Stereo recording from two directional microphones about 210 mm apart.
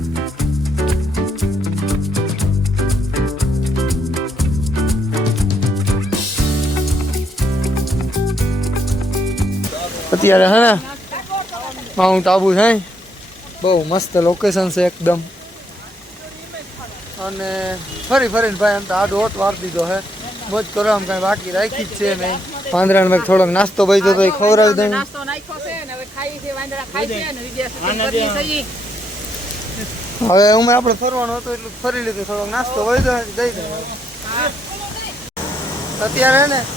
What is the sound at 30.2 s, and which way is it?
Speech, 20° left (ahead or behind).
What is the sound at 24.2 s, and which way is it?
Speech, 10° left (ahead or behind).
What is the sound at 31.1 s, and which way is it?
Speech, 10° right (ahead or behind).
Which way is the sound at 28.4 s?
5° right (ahead or behind).